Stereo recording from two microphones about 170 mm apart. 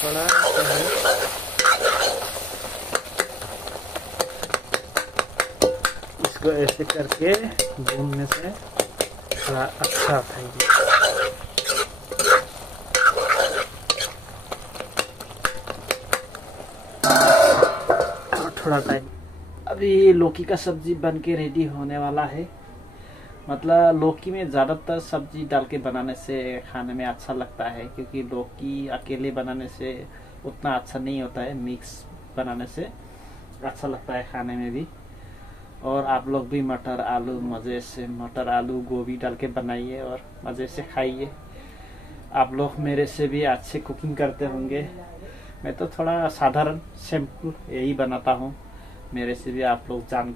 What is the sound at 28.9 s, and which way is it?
Speech, centre (ahead or behind).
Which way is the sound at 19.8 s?
Centre (ahead or behind).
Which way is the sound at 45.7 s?
5° left (ahead or behind).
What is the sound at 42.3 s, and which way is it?
A man's voice, 5° left (ahead or behind).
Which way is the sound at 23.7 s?
5° left (ahead or behind).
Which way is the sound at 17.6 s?
20° right (ahead or behind).